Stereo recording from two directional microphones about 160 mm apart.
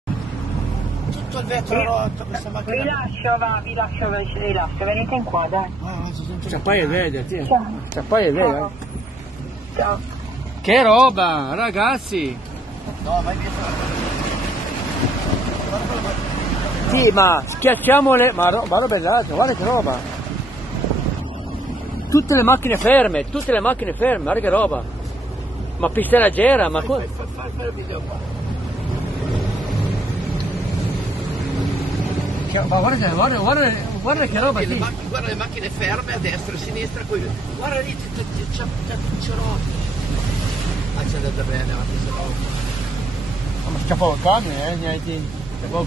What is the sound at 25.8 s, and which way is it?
Speech, 10° left (ahead or behind).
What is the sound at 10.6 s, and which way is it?
Speech, centre (ahead or behind).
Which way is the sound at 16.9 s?
20° left (ahead or behind).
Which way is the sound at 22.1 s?
20° left (ahead or behind).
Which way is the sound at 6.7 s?
15° left (ahead or behind).